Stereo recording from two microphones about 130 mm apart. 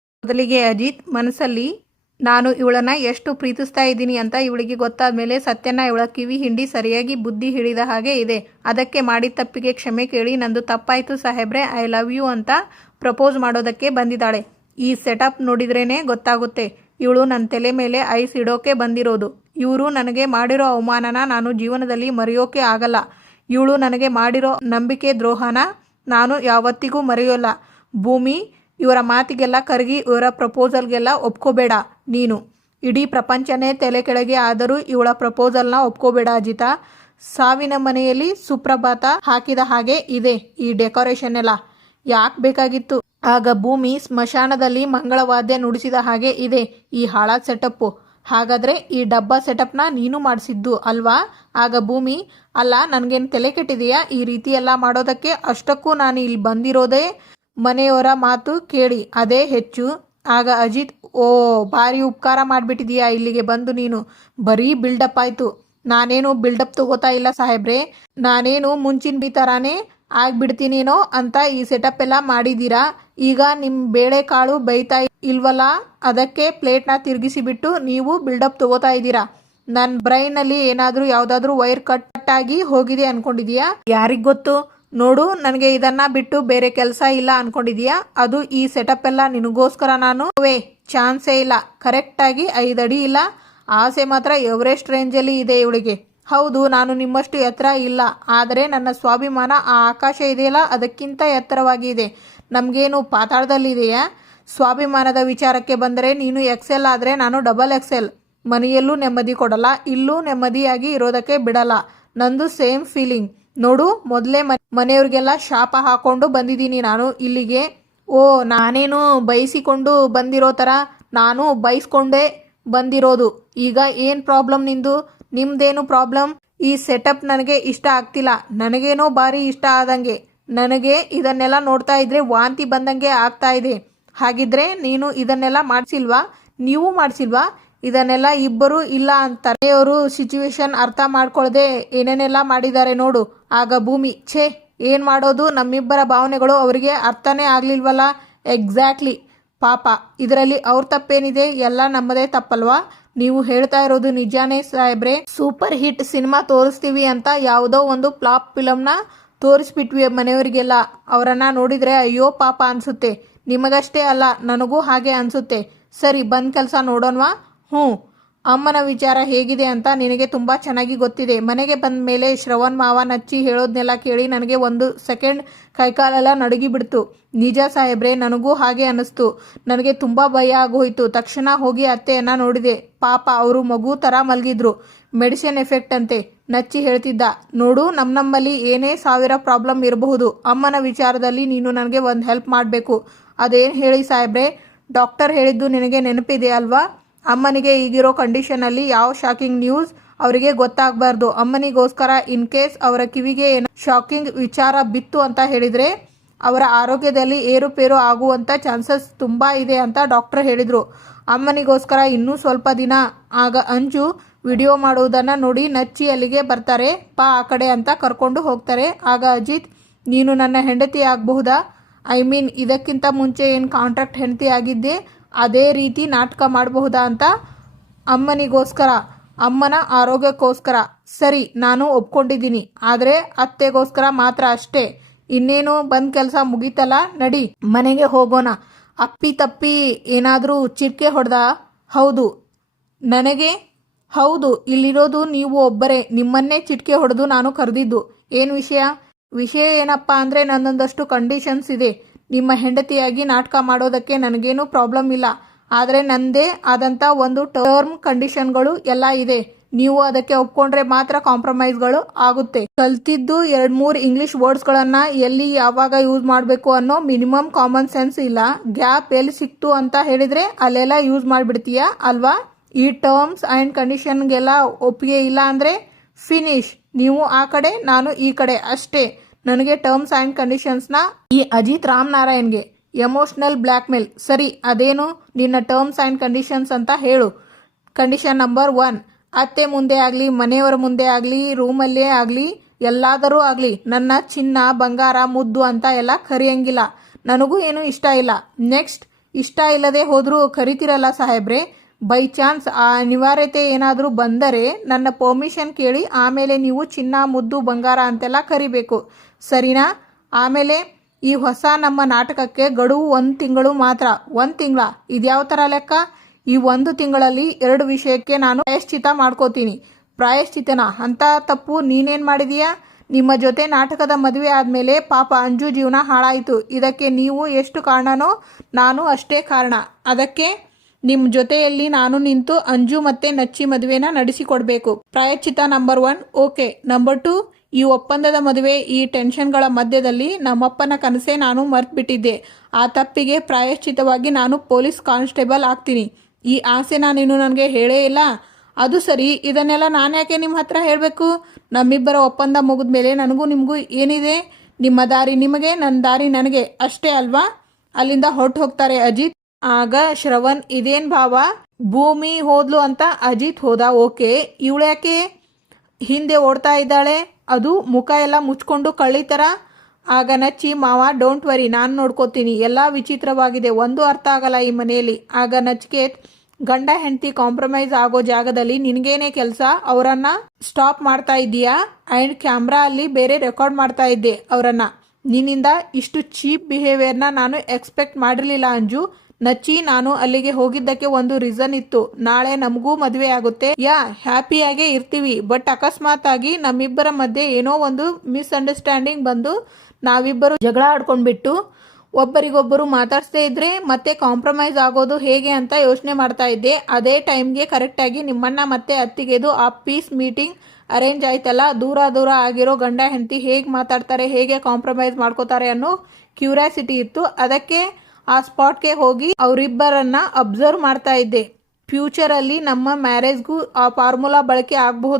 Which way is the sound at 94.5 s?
25° right (ahead or behind).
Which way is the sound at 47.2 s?
30° right (ahead or behind).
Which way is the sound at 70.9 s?
25° right (ahead or behind).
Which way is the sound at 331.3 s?
35° right (ahead or behind).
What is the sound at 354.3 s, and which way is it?
A woman's voice, 35° right (ahead or behind).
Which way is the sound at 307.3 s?
25° right (ahead or behind).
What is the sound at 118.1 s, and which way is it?
A woman's voice, 25° right (ahead or behind).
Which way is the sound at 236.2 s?
30° right (ahead or behind).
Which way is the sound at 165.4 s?
30° right (ahead or behind).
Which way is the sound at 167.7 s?
15° right (ahead or behind).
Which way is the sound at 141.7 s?
25° right (ahead or behind).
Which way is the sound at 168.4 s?
30° right (ahead or behind).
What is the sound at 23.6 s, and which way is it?
A woman's voice, 15° right (ahead or behind).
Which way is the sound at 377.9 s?
35° right (ahead or behind).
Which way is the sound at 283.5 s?
30° right (ahead or behind).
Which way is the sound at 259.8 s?
30° right (ahead or behind).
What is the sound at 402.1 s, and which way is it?
A woman's voice, 30° right (ahead or behind).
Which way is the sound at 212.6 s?
25° right (ahead or behind).